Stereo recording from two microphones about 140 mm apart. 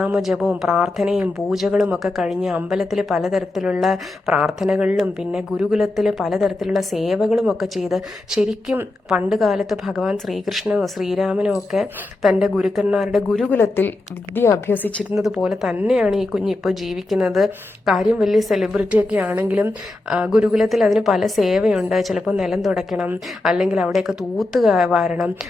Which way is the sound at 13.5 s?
15° left (ahead or behind).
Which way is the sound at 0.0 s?
5° right (ahead or behind).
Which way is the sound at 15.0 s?
5° right (ahead or behind).